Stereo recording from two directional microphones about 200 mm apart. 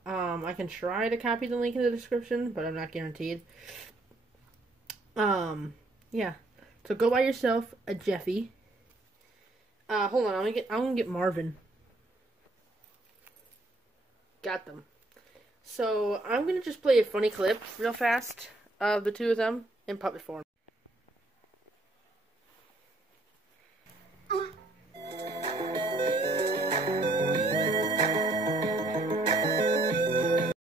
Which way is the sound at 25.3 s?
30° right (ahead or behind).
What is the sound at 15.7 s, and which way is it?
Speech, centre (ahead or behind).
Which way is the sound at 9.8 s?
Centre (ahead or behind).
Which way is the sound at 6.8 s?
Centre (ahead or behind).